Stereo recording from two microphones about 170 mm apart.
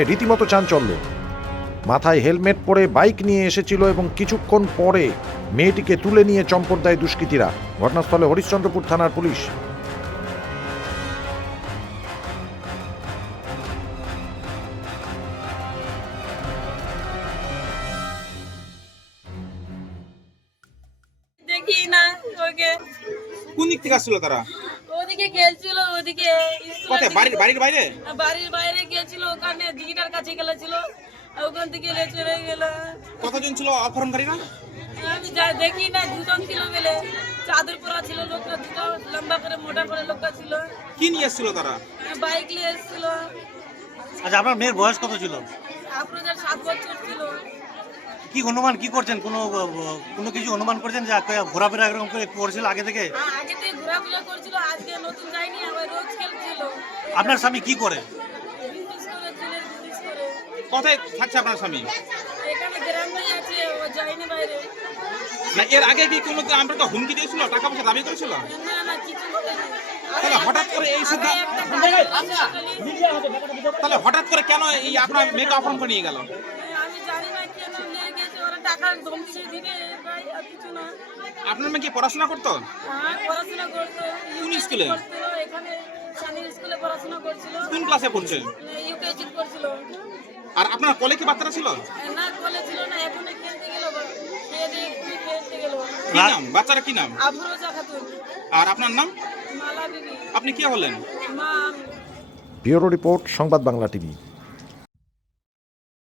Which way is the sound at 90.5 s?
45° right (ahead or behind).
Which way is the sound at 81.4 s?
40° right (ahead or behind).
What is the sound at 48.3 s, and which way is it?
A man's voice, 5° left (ahead or behind).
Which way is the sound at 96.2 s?
50° right (ahead or behind).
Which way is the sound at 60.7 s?
40° right (ahead or behind).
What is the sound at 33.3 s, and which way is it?
A man's voice, 45° right (ahead or behind).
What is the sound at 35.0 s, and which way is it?
Speech, 5° right (ahead or behind).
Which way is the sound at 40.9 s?
40° right (ahead or behind).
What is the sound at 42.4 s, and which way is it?
Music, 5° right (ahead or behind).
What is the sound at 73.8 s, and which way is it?
A man's voice, 40° right (ahead or behind).